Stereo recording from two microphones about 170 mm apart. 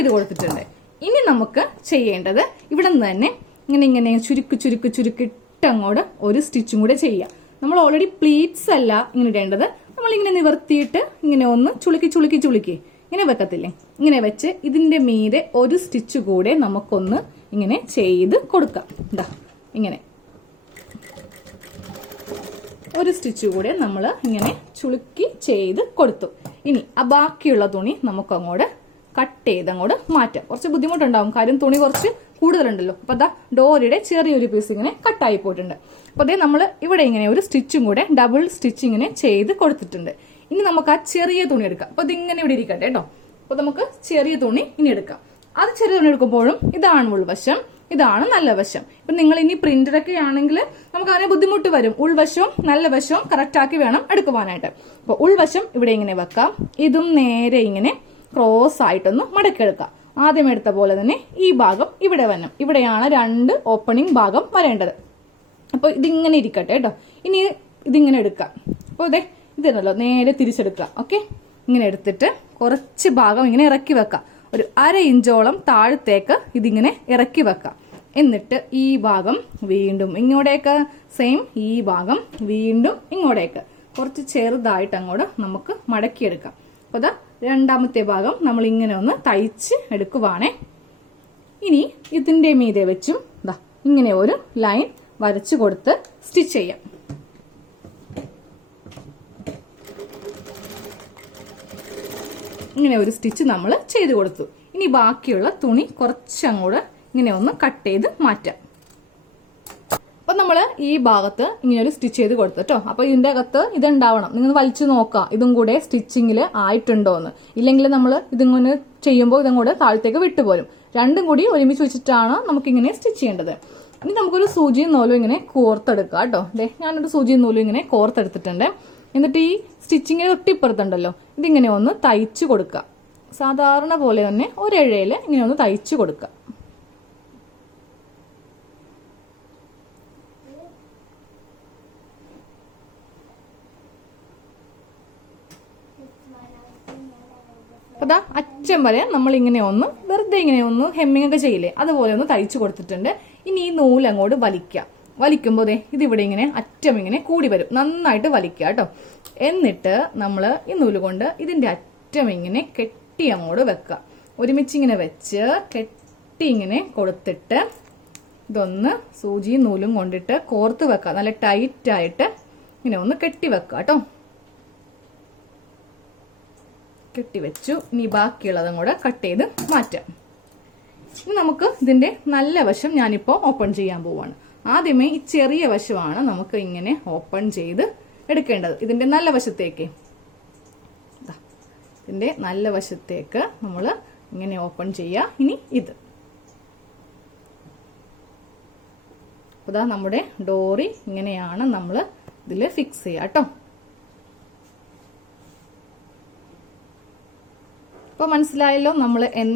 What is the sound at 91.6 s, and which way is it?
A woman's voice, 45° left (ahead or behind).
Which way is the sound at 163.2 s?
60° left (ahead or behind).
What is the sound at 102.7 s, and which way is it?
Speech, 45° left (ahead or behind).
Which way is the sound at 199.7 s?
45° left (ahead or behind).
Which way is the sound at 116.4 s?
25° left (ahead or behind).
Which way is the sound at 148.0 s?
50° left (ahead or behind).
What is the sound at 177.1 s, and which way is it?
Speech, 60° left (ahead or behind).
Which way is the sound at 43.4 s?
35° left (ahead or behind).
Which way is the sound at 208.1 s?
45° left (ahead or behind).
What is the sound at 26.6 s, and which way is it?
Speech, 50° left (ahead or behind).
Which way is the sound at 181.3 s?
55° left (ahead or behind).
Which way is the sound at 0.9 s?
60° left (ahead or behind).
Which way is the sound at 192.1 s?
50° left (ahead or behind).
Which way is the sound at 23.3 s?
45° left (ahead or behind).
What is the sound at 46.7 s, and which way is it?
A woman's voice, 45° left (ahead or behind).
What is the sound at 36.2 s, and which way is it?
A woman's voice, 55° left (ahead or behind).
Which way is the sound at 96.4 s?
45° left (ahead or behind).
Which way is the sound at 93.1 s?
20° left (ahead or behind).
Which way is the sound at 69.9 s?
35° left (ahead or behind).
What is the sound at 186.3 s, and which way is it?
A woman's voice, 50° left (ahead or behind).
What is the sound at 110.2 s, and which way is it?
A woman's voice, 40° left (ahead or behind).